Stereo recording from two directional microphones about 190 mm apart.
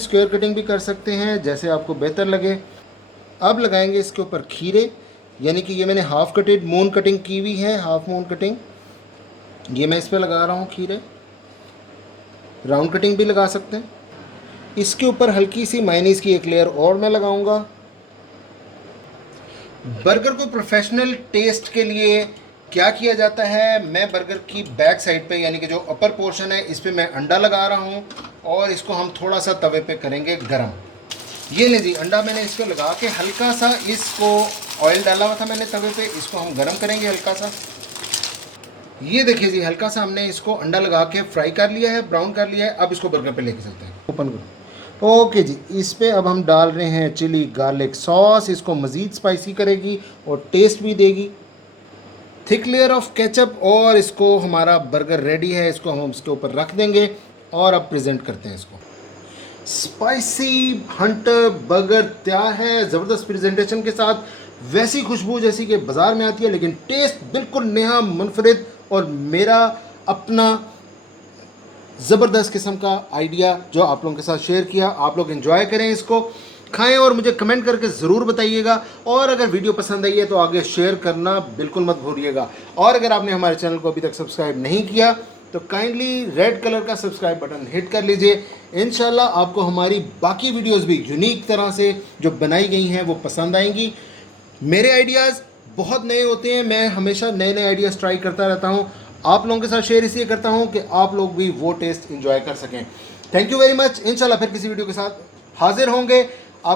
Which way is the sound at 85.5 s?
10° left (ahead or behind).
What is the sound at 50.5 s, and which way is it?
Speech, 30° left (ahead or behind).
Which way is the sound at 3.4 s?
35° left (ahead or behind).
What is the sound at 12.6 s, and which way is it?
Speech, 25° left (ahead or behind).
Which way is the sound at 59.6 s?
20° left (ahead or behind).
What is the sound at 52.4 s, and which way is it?
Speech, 15° left (ahead or behind).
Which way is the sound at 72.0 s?
25° left (ahead or behind).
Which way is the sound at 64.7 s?
20° left (ahead or behind).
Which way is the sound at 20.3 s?
50° right (ahead or behind).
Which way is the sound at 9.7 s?
35° left (ahead or behind).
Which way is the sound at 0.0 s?
30° left (ahead or behind).